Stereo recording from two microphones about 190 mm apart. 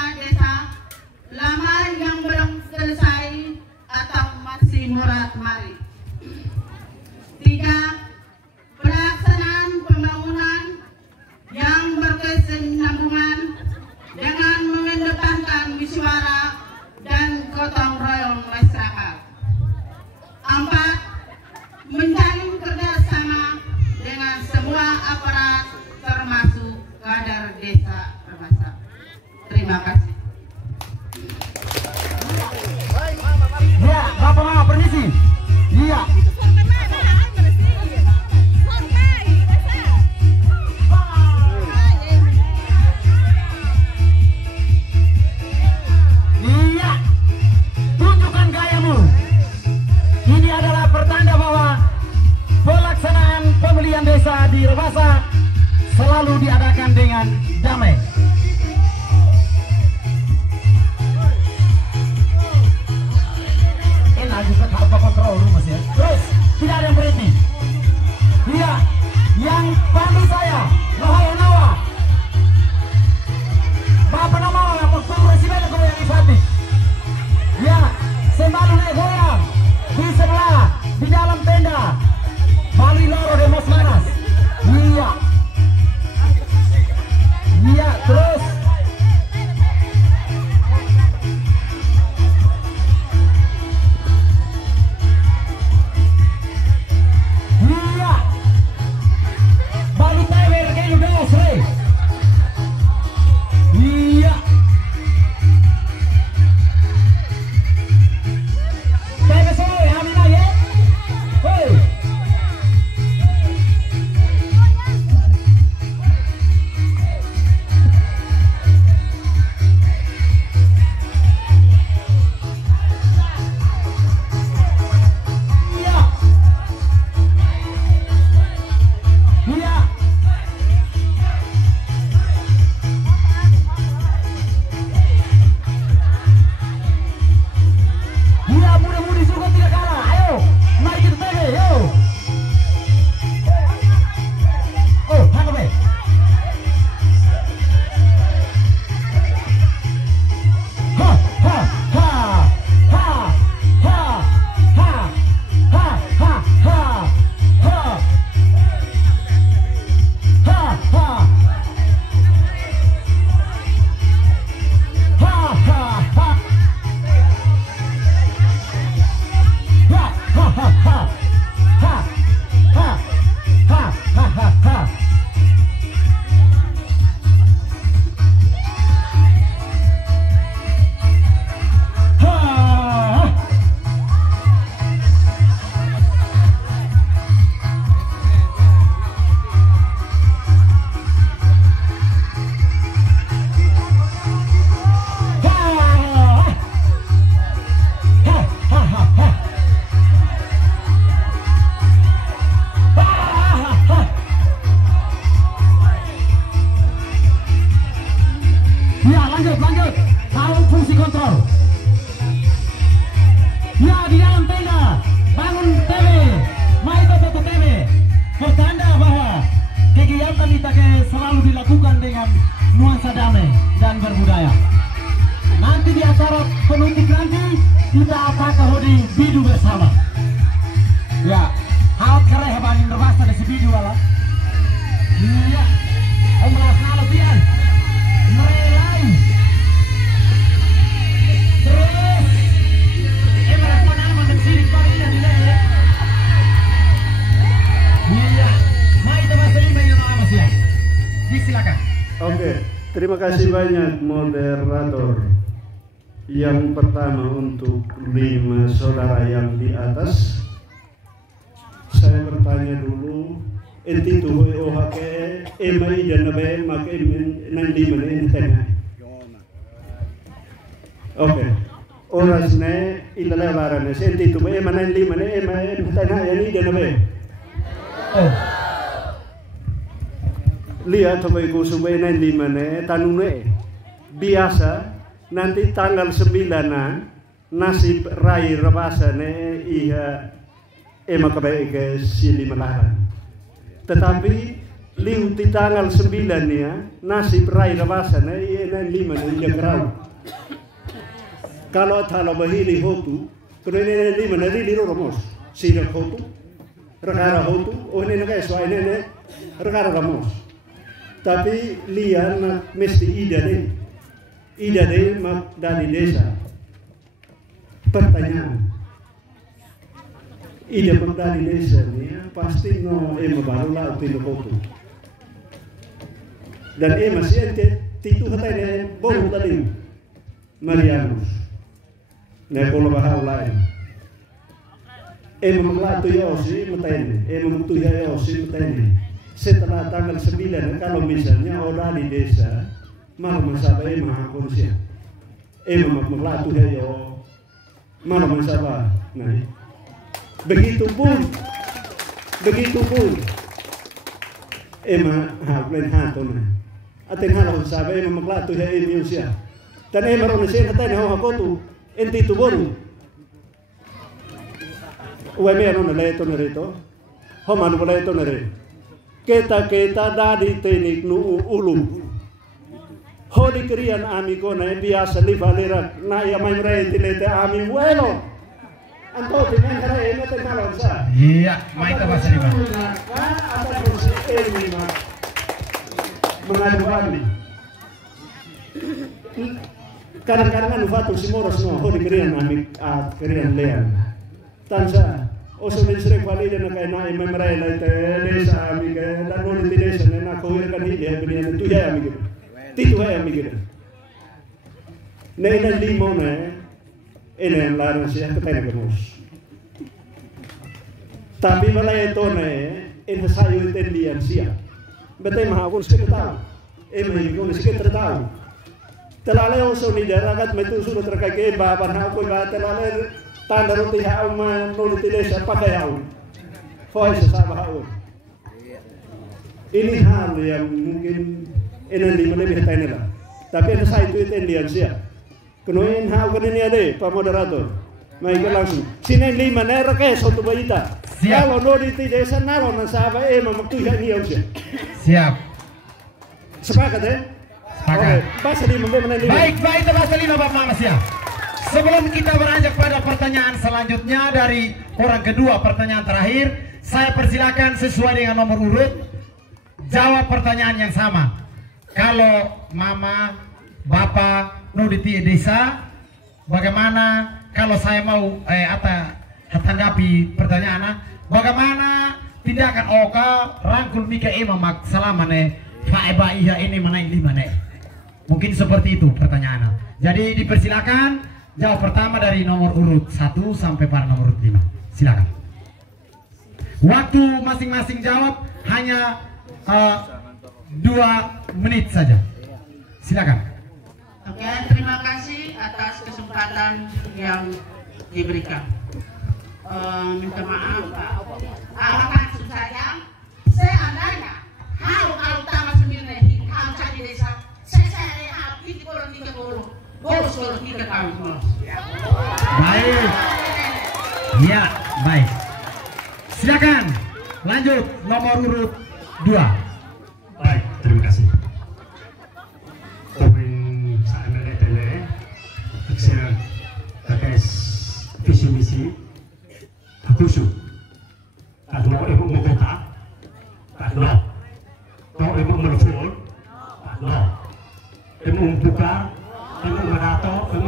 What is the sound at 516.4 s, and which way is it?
A man's voice, 60° left (ahead or behind).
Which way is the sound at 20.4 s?
60° left (ahead or behind).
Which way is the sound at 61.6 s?
30° left (ahead or behind).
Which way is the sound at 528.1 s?
55° left (ahead or behind).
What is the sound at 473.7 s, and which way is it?
A man's voice, 60° left (ahead or behind).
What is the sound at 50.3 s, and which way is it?
Music, 20° left (ahead or behind).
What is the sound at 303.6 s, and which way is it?
A man's voice, 45° right (ahead or behind).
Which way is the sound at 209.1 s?
20° left (ahead or behind).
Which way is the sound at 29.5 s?
60° left (ahead or behind).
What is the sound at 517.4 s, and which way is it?
A man's voice, 60° left (ahead or behind).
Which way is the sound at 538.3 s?
55° left (ahead or behind).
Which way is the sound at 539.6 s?
55° left (ahead or behind).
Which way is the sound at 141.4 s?
15° left (ahead or behind).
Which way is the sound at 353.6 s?
55° left (ahead or behind).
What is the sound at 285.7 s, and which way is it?
A man's voice, 10° right (ahead or behind).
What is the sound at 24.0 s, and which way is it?
Music, 60° left (ahead or behind).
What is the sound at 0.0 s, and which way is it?
Music, 60° left (ahead or behind).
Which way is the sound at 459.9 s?
50° left (ahead or behind).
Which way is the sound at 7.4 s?
60° left (ahead or behind).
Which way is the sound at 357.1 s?
40° right (ahead or behind).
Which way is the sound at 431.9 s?
55° right (ahead or behind).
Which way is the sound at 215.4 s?
25° left (ahead or behind).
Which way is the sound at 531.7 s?
55° left (ahead or behind).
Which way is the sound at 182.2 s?
30° right (ahead or behind).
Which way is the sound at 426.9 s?
30° right (ahead or behind).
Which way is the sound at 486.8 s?
60° left (ahead or behind).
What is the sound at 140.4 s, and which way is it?
Music, 35° left (ahead or behind).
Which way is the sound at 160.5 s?
20° left (ahead or behind).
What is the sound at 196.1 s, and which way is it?
Music, 35° right (ahead or behind).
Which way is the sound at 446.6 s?
50° right (ahead or behind).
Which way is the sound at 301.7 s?
50° right (ahead or behind).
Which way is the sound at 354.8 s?
45° right (ahead or behind).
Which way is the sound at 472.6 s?
40° left (ahead or behind).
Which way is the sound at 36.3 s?
55° right (ahead or behind).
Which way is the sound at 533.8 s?
55° left (ahead or behind).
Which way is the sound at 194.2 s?
15° right (ahead or behind).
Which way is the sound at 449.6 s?
50° left (ahead or behind).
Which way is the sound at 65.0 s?
35° left (ahead or behind).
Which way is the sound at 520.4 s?
55° left (ahead or behind).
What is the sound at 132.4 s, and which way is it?
Music, 35° left (ahead or behind).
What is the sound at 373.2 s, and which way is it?
A man's voice, 30° right (ahead or behind).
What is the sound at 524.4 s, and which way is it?
Music, 55° left (ahead or behind).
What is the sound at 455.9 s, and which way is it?
A man's voice, 45° left (ahead or behind).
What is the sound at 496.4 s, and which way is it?
A man's voice, 60° left (ahead or behind).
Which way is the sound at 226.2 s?
50° left (ahead or behind).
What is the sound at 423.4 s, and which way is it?
A man's voice, 35° right (ahead or behind).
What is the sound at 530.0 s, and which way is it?
Neigh, 55° left (ahead or behind).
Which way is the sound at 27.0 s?
60° left (ahead or behind).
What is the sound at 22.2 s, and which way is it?
Music, 60° left (ahead or behind).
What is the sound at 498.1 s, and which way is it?
A man's voice, 60° left (ahead or behind).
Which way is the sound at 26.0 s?
60° left (ahead or behind).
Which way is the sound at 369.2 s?
30° right (ahead or behind).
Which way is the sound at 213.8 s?
25° left (ahead or behind).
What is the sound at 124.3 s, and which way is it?
Music, 15° right (ahead or behind).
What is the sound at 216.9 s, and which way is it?
Music, 30° left (ahead or behind).